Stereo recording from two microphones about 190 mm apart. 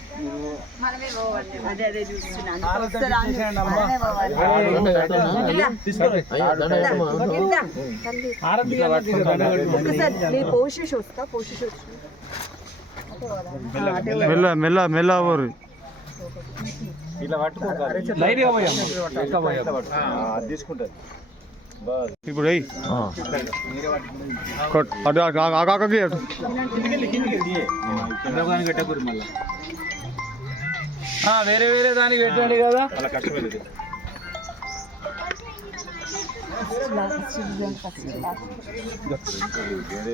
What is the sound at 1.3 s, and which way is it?
Speech, 50° right (ahead or behind).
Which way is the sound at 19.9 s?
60° left (ahead or behind).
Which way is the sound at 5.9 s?
45° left (ahead or behind).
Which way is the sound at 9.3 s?
45° left (ahead or behind).